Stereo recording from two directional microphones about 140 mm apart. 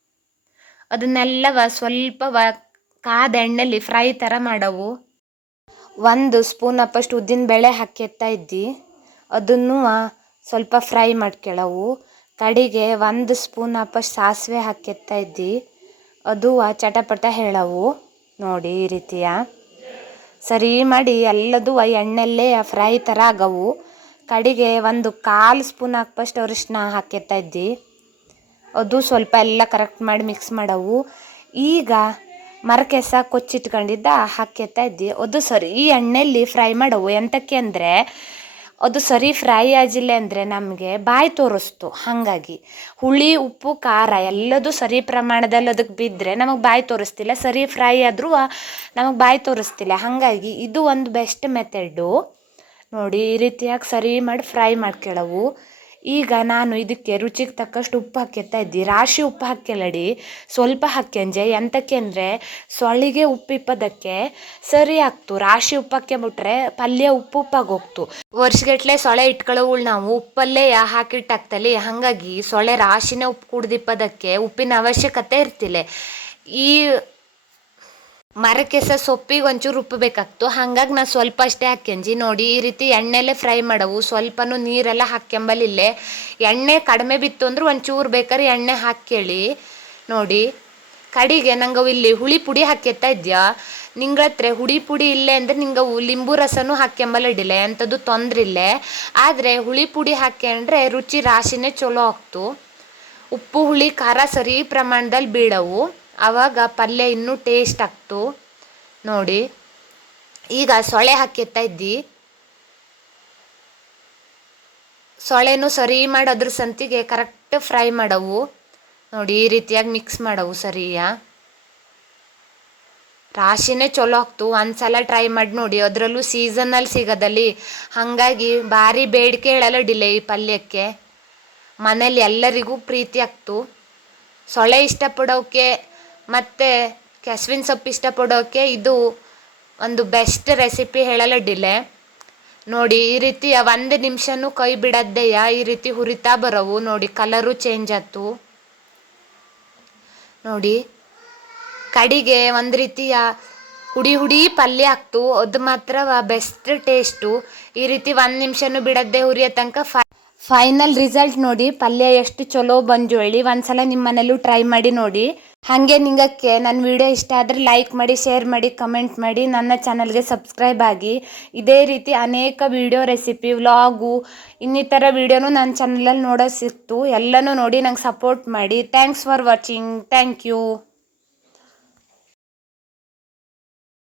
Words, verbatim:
ಅದನ್ನೆಲ್ಲವ ಸ್ವಲ್ಪವ ಕಾದ ಎಣ್ಣೆಲಿ ಫ್ರೈ ಥರ ಮಾಡವು. ಒಂದು ಸ್ಪೂನ್ ಅಪ್ಪಷ್ಟು ಉದ್ದಿನ ಬೇಳೆ ಹಾಕಿ ಎತ್ತಾ ಇದ್ದಿ, ಅದನ್ನು ಸ್ವಲ್ಪ ಫ್ರೈ ಮಾಡ್ಕೊಳ್ಳವು. ಕಡೆಗೆ ಒಂದು ಸ್ಪೂನ್ ಅಪ್ಪಷ್ಟು ಸಾಸಿವೆ ಹಾಕಿ ಎತ್ತಾ ಇದ್ದಿ, ಅದು ಚಟಪಟ ಹೇಳವು. ನೋಡಿ ಈ ರೀತಿಯ ಸರಿ ಮಾಡಿ ಎಲ್ಲದೂ ಎಣ್ಣೆಲ್ಲೇ ಫ್ರೈ ಥರ ಆಗವು. ಕಡೆಗೆ ಒಂದು ಕಾಲು ಸ್ಪೂನ್ ಹಾಕಷ್ಟು ಅರಿಶಿನ ಹಾಕಿರ್ತಾ ಇದ್ದಿ, ಅದು ಸ್ವಲ್ಪ ಎಲ್ಲ ಕರೆಕ್ಟ್ ಮಾಡಿ ಮಿಕ್ಸ್ ಮಾಡವು. ಈಗ ಮರಕೆಸ ಕೊಚ್ಚಿಟ್ಕೊಂಡಿದ್ದ ಹಾಕಿರ್ತಾ ಇದ್ದಿ, ಅದು ಸರಿ ಎಣ್ಣೆಯಲ್ಲಿ ಫ್ರೈ ಮಾಡವು. ಎಂತಕ್ಕೆ ಅಂದರೆ ಅದು ಸರಿ ಫ್ರೈ ಆಗಿಲ್ಲ ಅಂದರೆ ನಮಗೆ ಬಾಯಿ ತೋರಿಸ್ತು. ಹಾಗಾಗಿ ಹುಳಿ ಉಪ್ಪು ಖಾರ ಎಲ್ಲದೂ ಸರಿ ಪ್ರಮಾಣದಲ್ಲಿ ಅದಕ್ಕೆ ಬಿದ್ದರೆ ನಮಗೆ ಬಾಯಿ ತೋರಿಸ್ತಿಲ್ಲ, ಸರಿ ಫ್ರೈ ಆದರೂ ನಮಗೆ ಬಾಯಿ ತೋರಿಸ್ತಿಲ್ಲ. ಹಾಗಾಗಿ ಇದು ಒಂದು ಬೆಸ್ಟ್ ಮೆಥಡು. ನೋಡಿ ಈ ರೀತಿಯಾಗಿ ಸರಿ ಮಾಡಿ ಫ್ರೈ ಮಾಡ್ಕೊಳ್ಳವು. ಈಗ ನಾನು ಇದಕ್ಕೆ ರುಚಿಗೆ ತಕ್ಕಷ್ಟು ಉಪ್ಪು ಹಾಕಿರ್ತಾ ಇದ್ದಿ, ರಾಶಿ ಉಪ್ಪು ಹಾಕ್ಯಲಡಿ, ಸ್ವಲ್ಪ ಹಾಕ್ಯಂಜೆ. ಎಂತಕ್ಕೆ ಅಂದರೆ ಸೊಳಿಗೆ ಉಪ್ಪಿಪ್ಪದಕ್ಕೆ ಸರಿ ಆಗ್ತು. ರಾಶಿ ಉಪ್ಪು ಹಾಕ್ಯಬಿಟ್ರೆ ಪಲ್ಯ ಉಪ್ಪು ಉಪ್ಪಾಗಿ ಹೋಗ್ತು. ವರ್ಷಗಟ್ಲೆ ಸೊಳೆ ಇಟ್ಕೊಳ್ಳೋಳು ನಾವು ಉಪ್ಪಲ್ಲೇ ಹಾಕಿಟ್ಟಾಕ್ತಲಿ, ಹಾಗಾಗಿ ಸೊಳೆ ರಾಶಿನೇ ಉಪ್ಪು ಕುಡ್ದಿಪ್ಪದಕ್ಕೆ ಉಪ್ಪಿನ ಅವಶ್ಯಕತೆ ಇರ್ತಿಲ್ಲ. ಈ ಮರಕೆಸ ಸೊಪ್ಪಿಗೆ ಒಂಚೂರು ಉಪ್ಪು ಬೇಕಾಗ್ತು, ಹಾಗಾಗಿ ನಾನು ಸ್ವಲ್ಪ ಅಷ್ಟೇ ಹಾಕ್ಯಂಜಿ. ನೋಡಿ ಈ ರೀತಿ ಎಣ್ಣೆಲ್ಲೇ ಫ್ರೈ ಮಾಡವು. ಸ್ವಲ್ಪನೂ ನೀರೆಲ್ಲ ಹಾಕ್ಯಂಬಲಿಲ್ಲೇ. ಎಣ್ಣೆ ಕಡಿಮೆ ಬಿತ್ತು ಅಂದ್ರೆ ಒಂಚೂರು ಬೇಕಾದ್ರೆ ಎಣ್ಣೆ ಹಾಕ್ಯೇಳಿ. ನೋಡಿ ಕಡೆಗೆ ನಂಗೆ ಇಲ್ಲಿ ಹುಳಿ ಪುಡಿ ಹಾಕ್ಯತ್ತಾ ಇದ್ಯಾ, ನಿಂಗಳ ಹತ್ರ ಹುಳಿ ಪುಡಿ ಇಲ್ಲೇ ಅಂದರೆ ನಿಂಗೆ ಲಿಂಬು ರಸನೂ ಹಾಕ್ಯಂಬಲಿಡಿಲ್ಲ, ಅಂಥದ್ದು ತೊಂದರೆ ಇಲ್ಲ. ಆದರೆ ಹುಳಿ ಪುಡಿ ಹಾಕ್ಯಂಡ್ರೆ ರುಚಿ ರಾಶಿನೇ ಚಲೋ ಆಗ್ತು. ಉಪ್ಪು ಹುಳಿ ಖಾರ ಸರಿ ಪ್ರಮಾಣದಲ್ಲಿ ಬೀಳವು, ಆವಾಗ ಪಲ್ಯ ಇನ್ನೂ ಟೇಸ್ಟ್ ಆಗ್ತು. ನೋಡಿ ಈಗ ಸೊಳೆ ಹಾಕಿರ್ತಾ ಇದ್ದಿ, ಸೊಳೆನೂ ಸರಿ ಮಾಡಿ ಅದ್ರ ಸಂತಿಗೆ ಕರೆಕ್ಟ್ ಫ್ರೈ ಮಾಡವು. ನೋಡಿ ಈ ರೀತಿಯಾಗಿ ಮಿಕ್ಸ್ ಮಾಡವು ಸರಿಯ. ರಾಶಿನೇ ಚಲೋ ಆಗ್ತು. ಒಂದ್ಸಲ ಟ್ರೈ ಮಾಡಿ ನೋಡಿ, ಅದರಲ್ಲೂ ಸೀಸನಲ್ಲಿ ಸಿಗೋದಲ್ಲಿ, ಹಾಗಾಗಿ ಭಾರಿ ಬೇಡಿಕೆ ಹೇಳಲಿಲ್ಲ ಈ ಪಲ್ಯಕ್ಕೆ. ಮನೇಲಿ ಎಲ್ಲರಿಗೂ ಪ್ರೀತಿ ಆಗ್ತು. ಸೊಳೆ ಇಷ್ಟಪಡೋಕೆ ಮತ್ತು ಕೆಸುವಿನ ಸೊಪ್ಪು ಇಷ್ಟಪಡೋಕೆ ಇದು ಒಂದು ಬೆಸ್ಟ್ ರೆಸಿಪಿ ಹೇಳಲಿಲ್ಲ. ನೋಡಿ ಈ ರೀತಿ ಒಂದು ನಿಮಿಷನೂ ಕೈ ಬಿಡದ್ದೆಯ ಈ ರೀತಿ ಹುರಿತಾ ಬರವು. ನೋಡಿ ಕಲರು ಚೇಂಜ್ ಆಯ್ತು. ನೋಡಿ ಕಡೆಗೆ ಒಂದು ರೀತಿಯ ಹುಡಿ ಹುಡಿ ಪಲ್ಯ ಆಗ್ತು. ಅದು ಮಾತ್ರ ಬೆಸ್ಟ್ ಟೇಸ್ಟು. ಈ ರೀತಿ ಒಂದು ನಿಮಿಷನೂ ಬಿಡದ್ದೆ ಹುರಿಯೋ ತನಕ ಫೈ ಫೈನಲ್ ರಿಸಲ್ಟ್ ನೋಡಿ ಪಲ್ಯ ಎಷ್ಟು ಚಲೋ ಬಂದು ಹೇಳಿ. ಒಂದ್ಸಲ ನಿಮ್ಮ ಮನೇಲೂ ಟ್ರೈ ಮಾಡಿ ನೋಡಿ. ಹಾಗೆ ನಿಂಗಕ್ಕೆ ನನ್ನ ವಿಡಿಯೋ ಇಷ್ಟ ಆದರೆ ಲೈಕ್ ಮಾಡಿ, ಶೇರ್ ಮಾಡಿ, ಕಮೆಂಟ್ ಮಾಡಿ, ನನ್ನ ಚಾನಲ್ಗೆ ಸಬ್ಸ್ಕ್ರೈಬ್ ಆಗಿ. ಇದೇ ರೀತಿ ಅನೇಕ ವಿಡಿಯೋ ರೆಸಿಪಿ ವ್ಲಾಗು ಇನ್ನಿತರ ವಿಡಿಯೋನು ನನ್ನ ಚಾನಲಲ್ಲಿ ನೋಡೋ ಸಿಕ್ತು. ಎಲ್ಲನೂ ನೋಡಿ ನಂಗೆ ಸಪೋರ್ಟ್ ಮಾಡಿ. Thanks for watching. Thank you.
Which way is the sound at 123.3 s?
25° right (ahead or behind).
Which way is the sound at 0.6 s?
10° right (ahead or behind).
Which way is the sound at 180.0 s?
20° right (ahead or behind).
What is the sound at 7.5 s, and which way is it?
A woman's voice, 35° right (ahead or behind).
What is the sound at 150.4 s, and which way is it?
Speech, 20° right (ahead or behind).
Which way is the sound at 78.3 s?
35° right (ahead or behind).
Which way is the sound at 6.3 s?
20° right (ahead or behind).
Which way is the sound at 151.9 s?
25° right (ahead or behind).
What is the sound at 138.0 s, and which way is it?
Speech, 20° right (ahead or behind).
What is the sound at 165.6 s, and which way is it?
A woman's voice, 35° right (ahead or behind).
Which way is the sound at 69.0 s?
20° right (ahead or behind).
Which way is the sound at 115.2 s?
25° right (ahead or behind).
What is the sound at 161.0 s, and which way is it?
A woman's voice, 20° right (ahead or behind).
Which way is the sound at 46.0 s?
Centre (ahead or behind).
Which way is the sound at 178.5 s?
25° right (ahead or behind).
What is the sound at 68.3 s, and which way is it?
A woman's voice, 25° right (ahead or behind).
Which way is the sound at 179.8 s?
5° right (ahead or behind).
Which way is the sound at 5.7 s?
25° right (ahead or behind).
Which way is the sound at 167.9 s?
25° right (ahead or behind).